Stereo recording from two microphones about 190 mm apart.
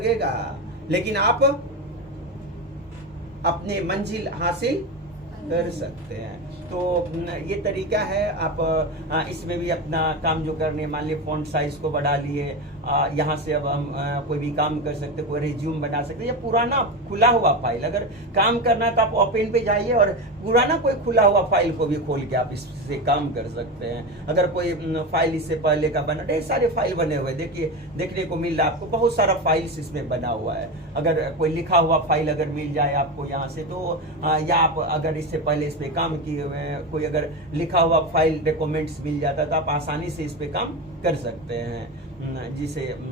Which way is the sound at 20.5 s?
55° right (ahead or behind).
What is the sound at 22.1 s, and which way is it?
A man's voice, 60° right (ahead or behind).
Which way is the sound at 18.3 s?
55° right (ahead or behind).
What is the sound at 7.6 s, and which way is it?
Speech, 60° right (ahead or behind).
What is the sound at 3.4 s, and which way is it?
Speech, 60° right (ahead or behind).